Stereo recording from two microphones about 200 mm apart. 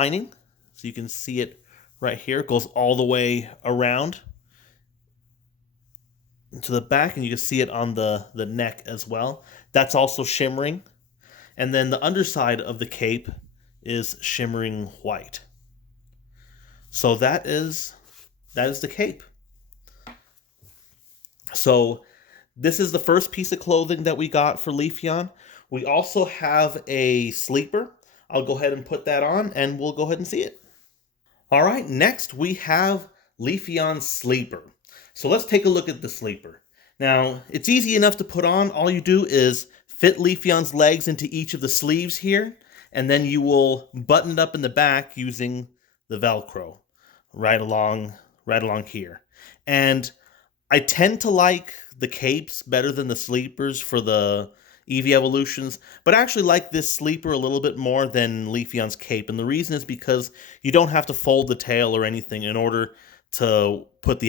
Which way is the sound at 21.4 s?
45° left (ahead or behind).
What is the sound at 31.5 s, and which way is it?
Speech, 50° left (ahead or behind).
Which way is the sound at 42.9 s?
50° left (ahead or behind).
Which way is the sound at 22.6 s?
45° left (ahead or behind).